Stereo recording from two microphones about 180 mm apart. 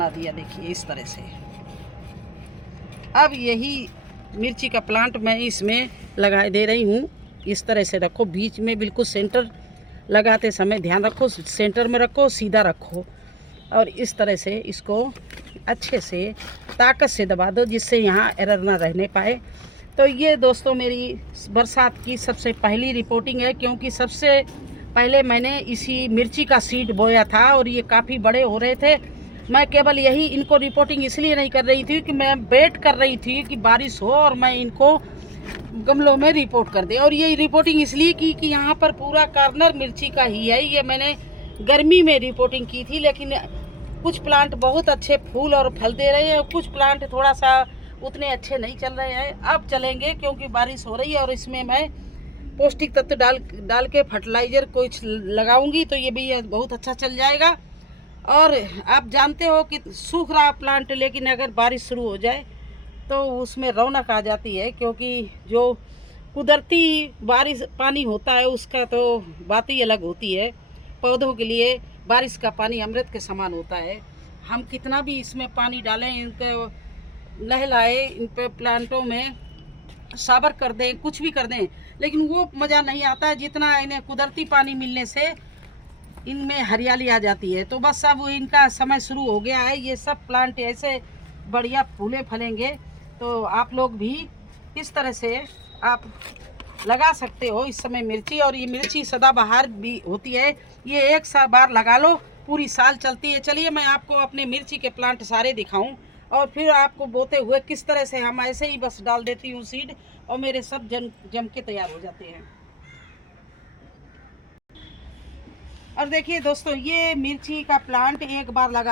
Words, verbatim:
दिया, देखिए इस तरह से। अब यही मिर्ची का प्लांट मैं इसमें लगा दे रही हूँ। इस तरह से रखो, बीच में बिल्कुल सेंटर लगाते समय ध्यान रखो, सेंटर में रखो, सीधा रखो और इस तरह से इसको अच्छे से ताकत से दबा दो जिससे यहाँ एरर ना रहने पाए। तो ये दोस्तों मेरी बरसात की सबसे पहली रिपोर्टिंग है, क्योंकि सबसे पहले मैंने इसी मिर्ची का सीड बोया था और ये काफ़ी बड़े हो रहे थे। मैं केवल यही इनको रिपोर्टिंग इसलिए नहीं कर रही थी कि मैं वेट कर रही थी कि बारिश हो और मैं इनको गमलों में रिपोर्ट कर दे। और ये रिपोर्टिंग इसलिए की कि यहाँ पर पूरा कार्नर मिर्ची का ही है। ये मैंने गर्मी में रिपोर्टिंग की थी, लेकिन कुछ प्लांट बहुत अच्छे फूल और फल दे रहे हैं और कुछ प्लांट थोड़ा सा उतने अच्छे नहीं चल रहे हैं। अब चलेंगे क्योंकि बारिश हो रही है और इसमें मैं पौष्टिक तत्व डाल डाल के फर्टिलाइज़र कुछ लगाऊंगी तो ये भी बहुत अच्छा चल जाएगा। और आप जानते हो कि सूख रहा प्लांट, लेकिन अगर बारिश शुरू हो जाए तो उसमें रौनक आ जाती है, क्योंकि जो कुदरती बारिश पानी होता है उसका तो बात ही अलग होती है। पौधों के लिए बारिश का पानी अमृत के समान होता है। हम कितना भी इसमें पानी डालें, इनको नहलाएं, इन पे प्लांटों में साबर कर दें, कुछ भी कर दें, लेकिन वो मज़ा नहीं आता जितना इन्हें कुदरती पानी मिलने से इनमें हरियाली आ जाती है। तो बस अब इनका समय शुरू हो गया है। ये सब प्लांट ऐसे बढ़िया फूले फलेंगे। तो आप लोग भी इस तरह से आप लगा सकते हो इस समय मिर्ची। और ये मिर्ची सदाबहार भी होती है, ये एक साल बार लगा लो, पूरी साल चलती है। चलिए मैं आपको अपने मिर्ची के प्लांट सारे दिखाऊं और फिर आपको बोते हुए किस तरह से हम ऐसे ही बस डाल देती हूँ सीड और मेरे सब जम जम के तैयार हो जाते हैं। और देखिए दोस्तों, ये मिर्ची का प्लांट एक बार लगा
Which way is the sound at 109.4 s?
50° right (ahead or behind).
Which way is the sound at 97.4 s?
50° right (ahead or behind).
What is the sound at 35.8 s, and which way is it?
Speech, 70° right (ahead or behind).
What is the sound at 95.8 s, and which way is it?
Speech, 25° right (ahead or behind).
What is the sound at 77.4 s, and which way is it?
Speech, 65° right (ahead or behind).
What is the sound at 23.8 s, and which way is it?
A woman's voice, 70° right (ahead or behind).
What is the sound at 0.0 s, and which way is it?
A woman's voice, 60° right (ahead or behind).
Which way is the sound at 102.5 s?
70° right (ahead or behind).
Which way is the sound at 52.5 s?
65° right (ahead or behind).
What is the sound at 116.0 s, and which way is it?
Speech, 50° left (ahead or behind).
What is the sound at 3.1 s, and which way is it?
A woman's voice, 55° right (ahead or behind).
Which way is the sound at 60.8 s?
30° right (ahead or behind).